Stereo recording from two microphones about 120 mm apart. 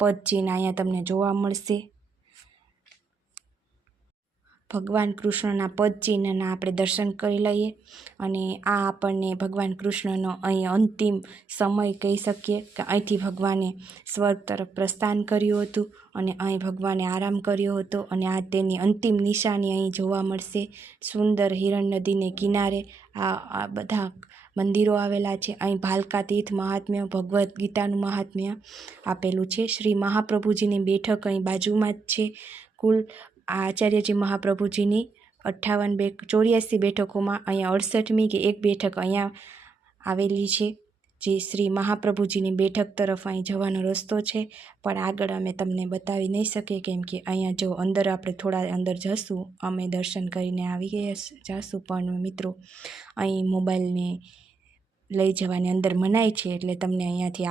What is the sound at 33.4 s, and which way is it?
Speech, 15° right (ahead or behind).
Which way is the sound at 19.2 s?
20° right (ahead or behind).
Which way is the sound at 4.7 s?
15° right (ahead or behind).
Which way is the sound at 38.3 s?
10° right (ahead or behind).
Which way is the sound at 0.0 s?
15° right (ahead or behind).